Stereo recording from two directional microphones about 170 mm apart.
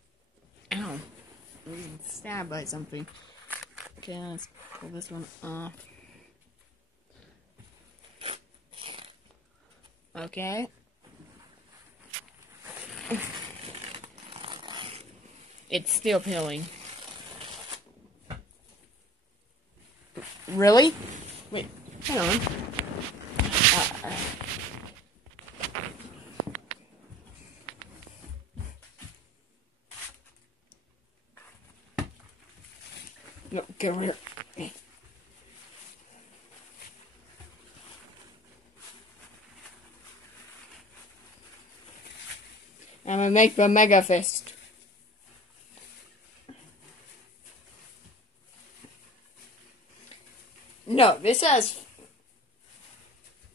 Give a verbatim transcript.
Ow. I'm getting stabbed by something. Okay, let's pull this one off. Okay. It's still peeling. Really? Wait, hang on. Uh, no, get over here. Okay. I'm gonna make the Mega Fist. No, this has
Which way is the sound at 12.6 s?
Centre (ahead or behind).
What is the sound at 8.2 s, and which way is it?
Biting, 30° right (ahead or behind).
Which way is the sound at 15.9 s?
Centre (ahead or behind).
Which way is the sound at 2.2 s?
15° left (ahead or behind).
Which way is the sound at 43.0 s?
45° left (ahead or behind).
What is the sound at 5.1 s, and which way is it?
Speech, 10° left (ahead or behind).